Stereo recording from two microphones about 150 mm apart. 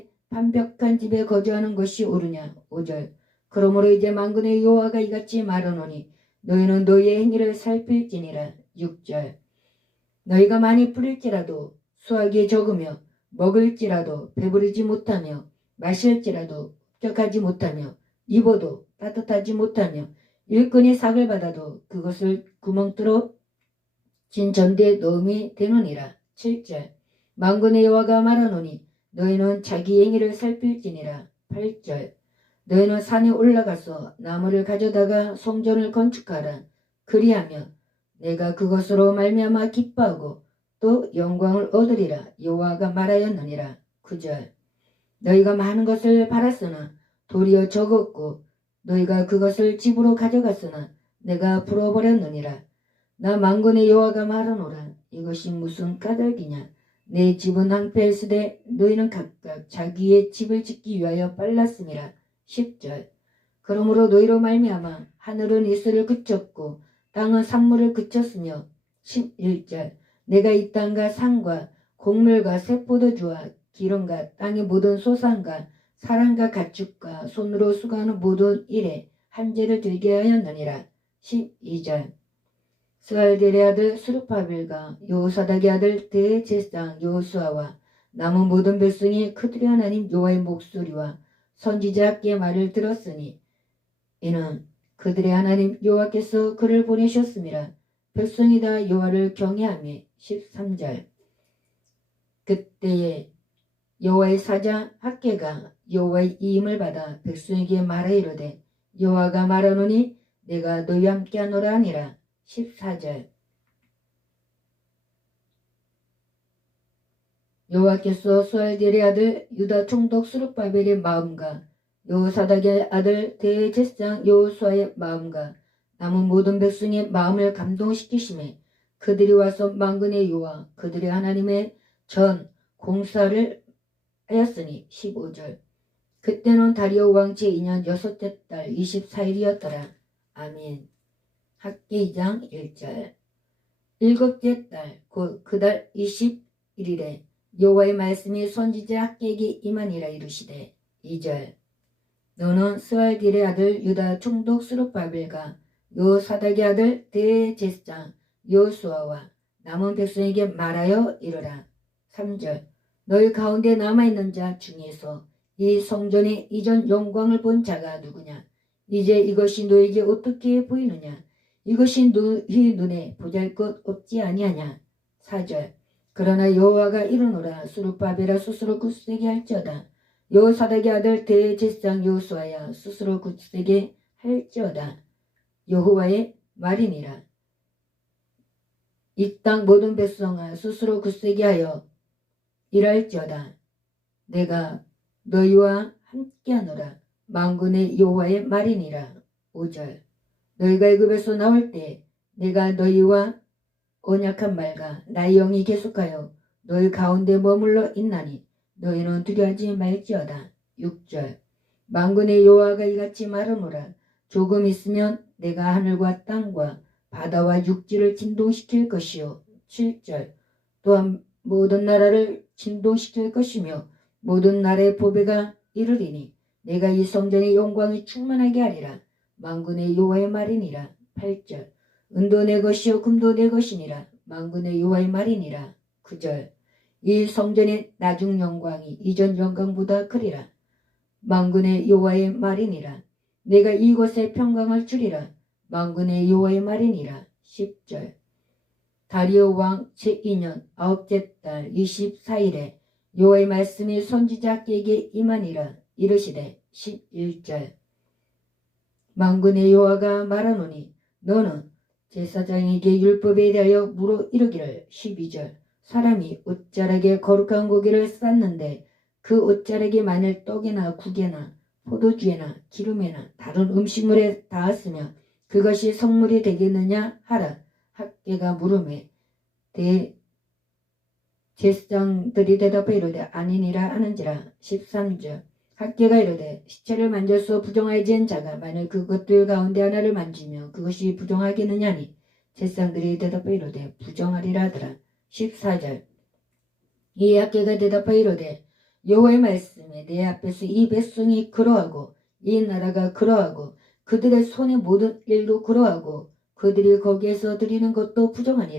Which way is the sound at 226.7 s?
35° left (ahead or behind).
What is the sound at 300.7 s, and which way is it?
Speech, 40° left (ahead or behind).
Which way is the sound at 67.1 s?
40° left (ahead or behind).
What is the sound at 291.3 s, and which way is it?
Speech, 40° left (ahead or behind).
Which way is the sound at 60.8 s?
40° left (ahead or behind).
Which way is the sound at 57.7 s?
35° left (ahead or behind).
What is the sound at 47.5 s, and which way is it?
Speech, 40° left (ahead or behind).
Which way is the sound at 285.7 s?
40° left (ahead or behind).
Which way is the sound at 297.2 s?
40° left (ahead or behind).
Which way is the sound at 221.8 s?
40° left (ahead or behind).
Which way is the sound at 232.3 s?
40° left (ahead or behind).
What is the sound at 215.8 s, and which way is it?
Speech, 40° left (ahead or behind).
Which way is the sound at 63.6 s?
35° left (ahead or behind).